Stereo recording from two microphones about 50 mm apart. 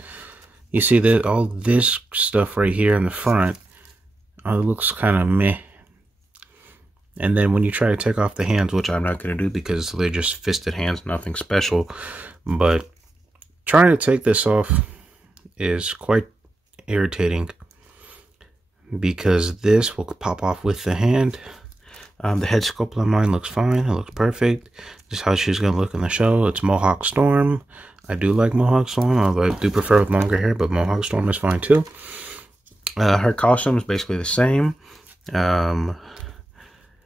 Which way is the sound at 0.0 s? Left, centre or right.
Right.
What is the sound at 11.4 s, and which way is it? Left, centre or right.
Speech, centre.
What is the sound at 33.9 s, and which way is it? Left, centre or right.
Speech, centre.